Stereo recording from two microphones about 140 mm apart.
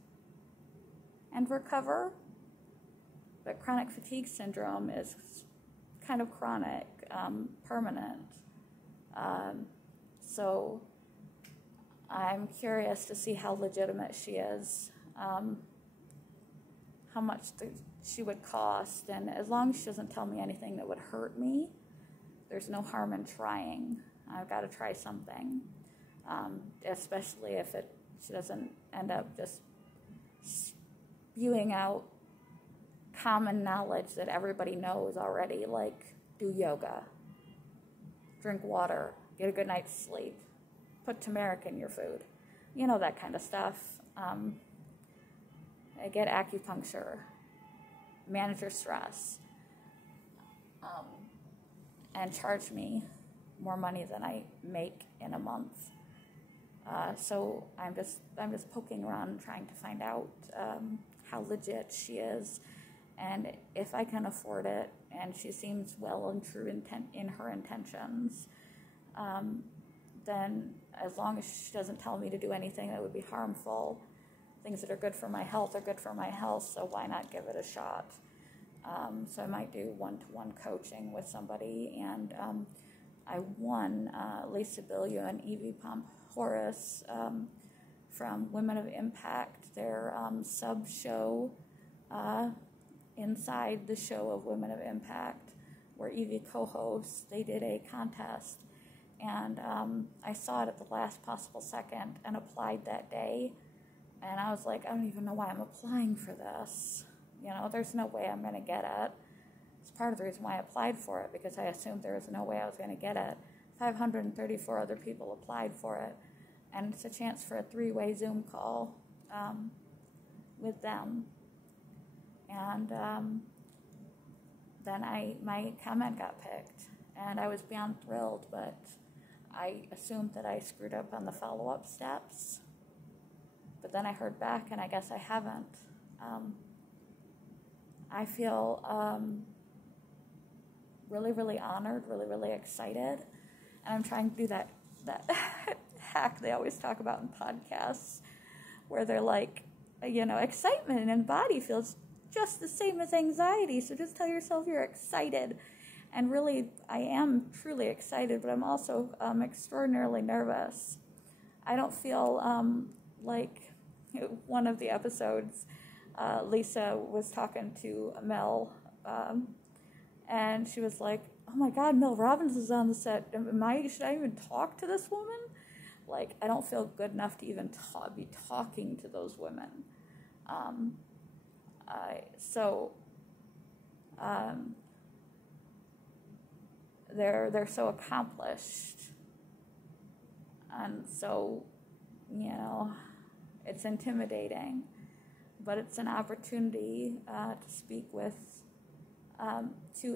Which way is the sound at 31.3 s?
15° left (ahead or behind).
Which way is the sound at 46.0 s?
15° left (ahead or behind).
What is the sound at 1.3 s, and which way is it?
A woman's voice, 15° left (ahead or behind).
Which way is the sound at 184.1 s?
15° left (ahead or behind).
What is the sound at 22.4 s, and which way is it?
A woman's voice, 15° left (ahead or behind).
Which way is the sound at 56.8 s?
15° left (ahead or behind).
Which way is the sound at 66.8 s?
15° left (ahead or behind).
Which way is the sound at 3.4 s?
15° left (ahead or behind).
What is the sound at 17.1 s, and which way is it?
A woman's voice, 15° left (ahead or behind).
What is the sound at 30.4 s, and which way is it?
Music, 15° left (ahead or behind).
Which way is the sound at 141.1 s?
15° left (ahead or behind).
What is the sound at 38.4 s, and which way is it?
A woman's voice, 15° left (ahead or behind).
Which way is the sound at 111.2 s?
15° left (ahead or behind).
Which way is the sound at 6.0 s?
15° left (ahead or behind).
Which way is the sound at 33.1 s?
15° left (ahead or behind).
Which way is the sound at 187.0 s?
15° left (ahead or behind).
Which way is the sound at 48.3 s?
15° left (ahead or behind).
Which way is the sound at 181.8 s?
15° left (ahead or behind).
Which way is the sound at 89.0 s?
15° left (ahead or behind).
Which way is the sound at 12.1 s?
15° left (ahead or behind).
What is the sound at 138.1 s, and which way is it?
A woman's voice, 15° left (ahead or behind).